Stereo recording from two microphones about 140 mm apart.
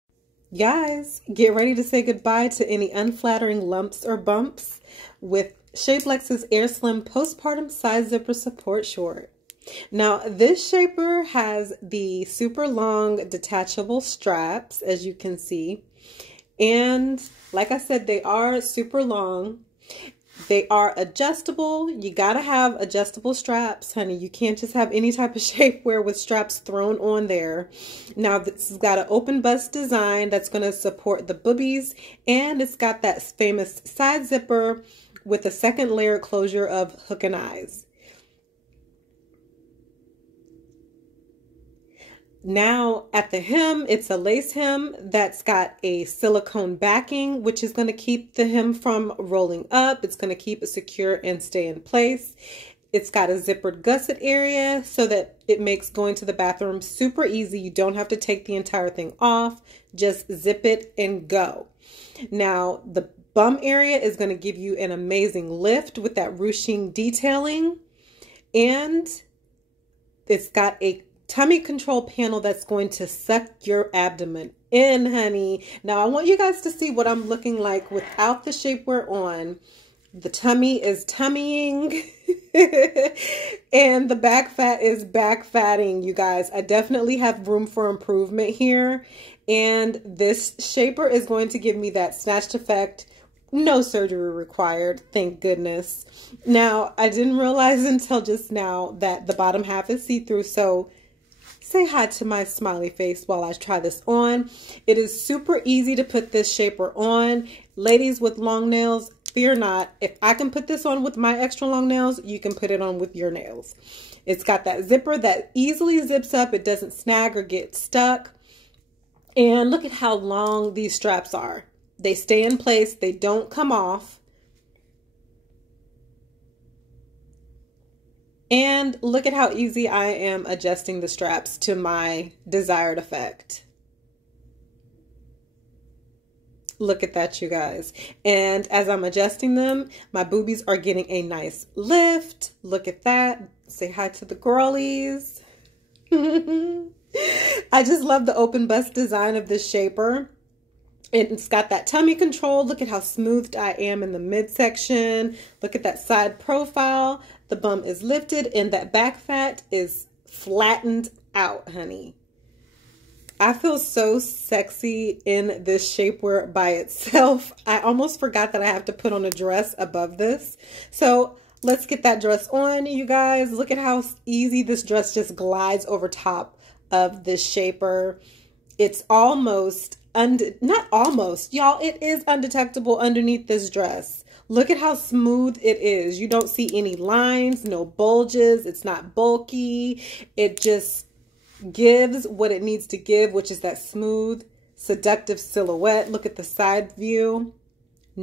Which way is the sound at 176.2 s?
40° right (ahead or behind).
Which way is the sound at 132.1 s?
40° right (ahead or behind).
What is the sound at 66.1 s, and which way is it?
Speech, 45° right (ahead or behind).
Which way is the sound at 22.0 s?
40° right (ahead or behind).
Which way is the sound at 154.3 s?
45° right (ahead or behind).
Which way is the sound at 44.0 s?
40° right (ahead or behind).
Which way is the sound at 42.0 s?
45° right (ahead or behind).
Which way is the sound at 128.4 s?
40° right (ahead or behind).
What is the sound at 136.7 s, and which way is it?
Speech, 40° right (ahead or behind).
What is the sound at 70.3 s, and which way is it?
A woman's voice, 45° right (ahead or behind).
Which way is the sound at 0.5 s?
40° right (ahead or behind).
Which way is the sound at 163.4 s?
45° right (ahead or behind).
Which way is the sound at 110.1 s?
40° right (ahead or behind).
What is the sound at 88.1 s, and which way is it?
Speech, 35° right (ahead or behind).